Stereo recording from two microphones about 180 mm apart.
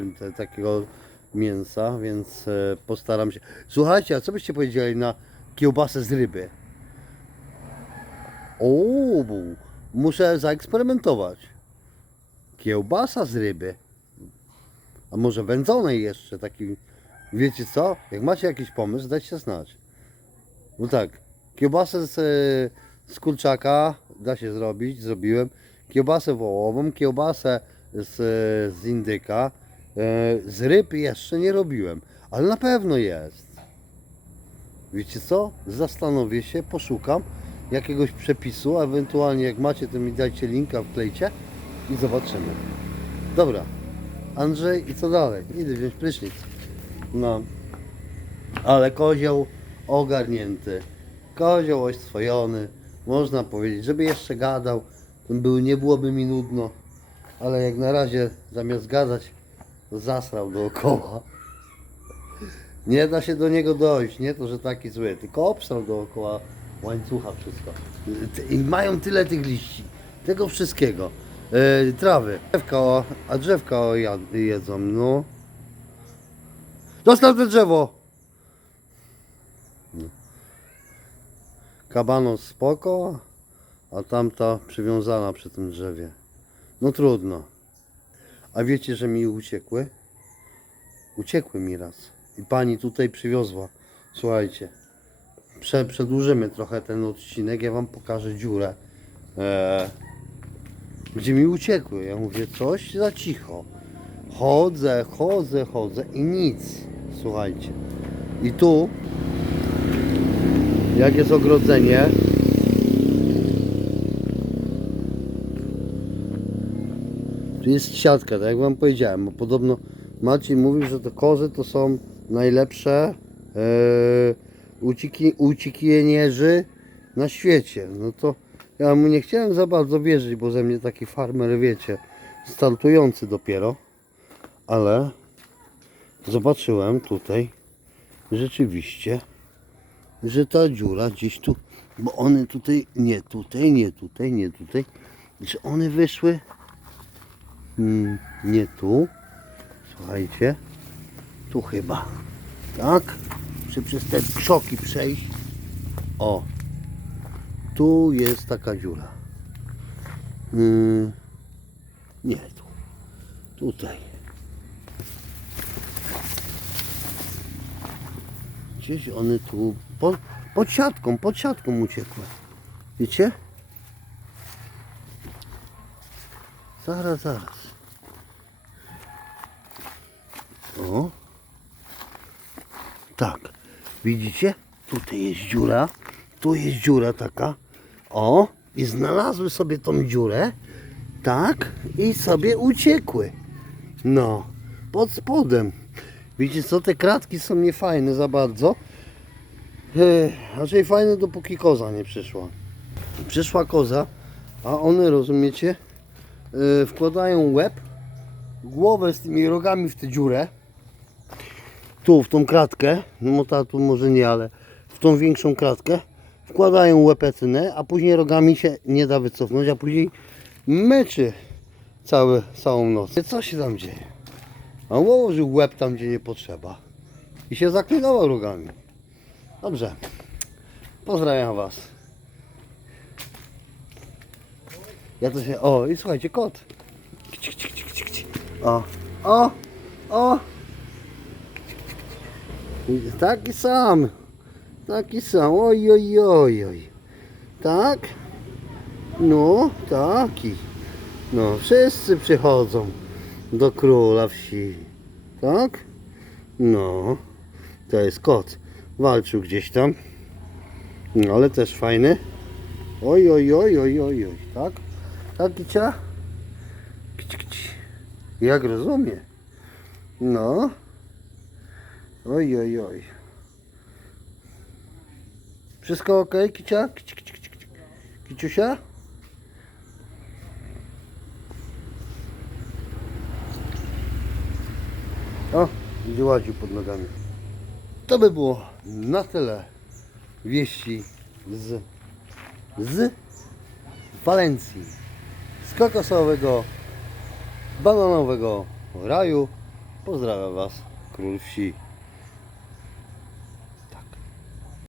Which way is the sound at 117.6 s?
30° right (ahead or behind).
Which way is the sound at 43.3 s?
Centre (ahead or behind).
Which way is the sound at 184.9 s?
5° left (ahead or behind).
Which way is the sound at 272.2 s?
10° right (ahead or behind).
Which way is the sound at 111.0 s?
5° right (ahead or behind).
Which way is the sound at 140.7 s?
35° right (ahead or behind).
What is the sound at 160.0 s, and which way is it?
Cattle, 15° right (ahead or behind).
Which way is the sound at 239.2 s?
10° left (ahead or behind).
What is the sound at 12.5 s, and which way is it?
Speech, 10° right (ahead or behind).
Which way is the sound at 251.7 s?
5° right (ahead or behind).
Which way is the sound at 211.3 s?
5° left (ahead or behind).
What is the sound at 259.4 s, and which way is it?
Speech, centre (ahead or behind).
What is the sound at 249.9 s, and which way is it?
Speech, centre (ahead or behind).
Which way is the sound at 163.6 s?
30° right (ahead or behind).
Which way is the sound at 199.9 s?
10° left (ahead or behind).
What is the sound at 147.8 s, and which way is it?
Speech, 5° left (ahead or behind).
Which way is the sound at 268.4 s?
5° right (ahead or behind).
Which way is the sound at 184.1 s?
10° right (ahead or behind).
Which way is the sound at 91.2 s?
Centre (ahead or behind).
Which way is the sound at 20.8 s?
5° right (ahead or behind).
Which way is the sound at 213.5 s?
20° left (ahead or behind).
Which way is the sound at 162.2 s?
25° right (ahead or behind).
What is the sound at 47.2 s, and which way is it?
Speech, 15° right (ahead or behind).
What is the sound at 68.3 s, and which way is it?
A man's voice, centre (ahead or behind).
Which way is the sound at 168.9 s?
30° right (ahead or behind).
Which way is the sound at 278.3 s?
Centre (ahead or behind).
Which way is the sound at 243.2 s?
15° right (ahead or behind).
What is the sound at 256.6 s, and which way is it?
Speech, 10° right (ahead or behind).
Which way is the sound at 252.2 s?
20° right (ahead or behind).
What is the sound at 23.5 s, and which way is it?
Speech, centre (ahead or behind).